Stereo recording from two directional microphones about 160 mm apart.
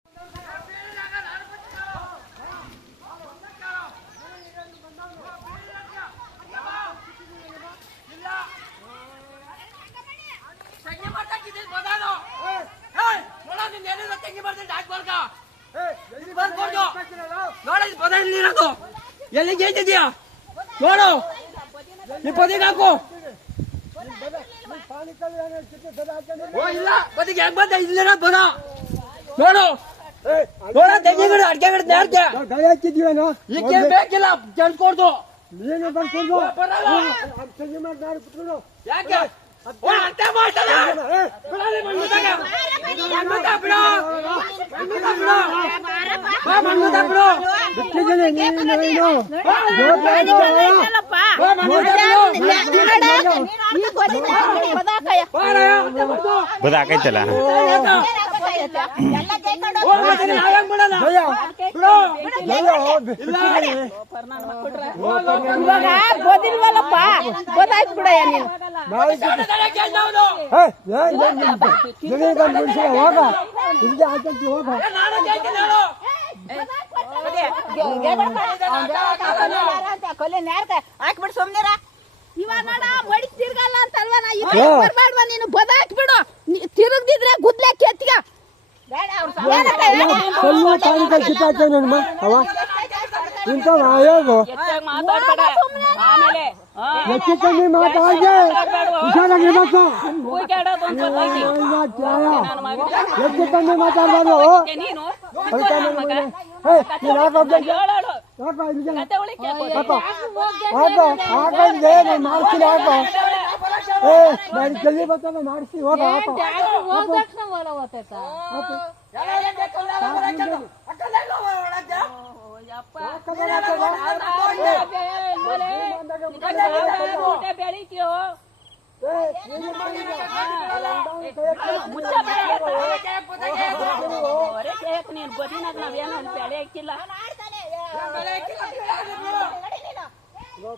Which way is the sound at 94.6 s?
10° right (ahead or behind).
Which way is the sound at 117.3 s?
25° right (ahead or behind).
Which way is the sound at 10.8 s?
15° right (ahead or behind).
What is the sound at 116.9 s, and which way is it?
Speech, 30° right (ahead or behind).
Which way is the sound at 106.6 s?
20° right (ahead or behind).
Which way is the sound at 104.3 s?
5° right (ahead or behind).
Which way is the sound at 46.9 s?
15° right (ahead or behind).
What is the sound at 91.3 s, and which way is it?
Speech, 40° right (ahead or behind).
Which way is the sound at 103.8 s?
20° right (ahead or behind).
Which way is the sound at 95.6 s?
30° right (ahead or behind).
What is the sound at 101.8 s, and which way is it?
Speech, 65° right (ahead or behind).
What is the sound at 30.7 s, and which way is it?
A man's voice, 20° right (ahead or behind).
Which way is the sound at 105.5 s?
25° right (ahead or behind).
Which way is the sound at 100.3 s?
5° right (ahead or behind).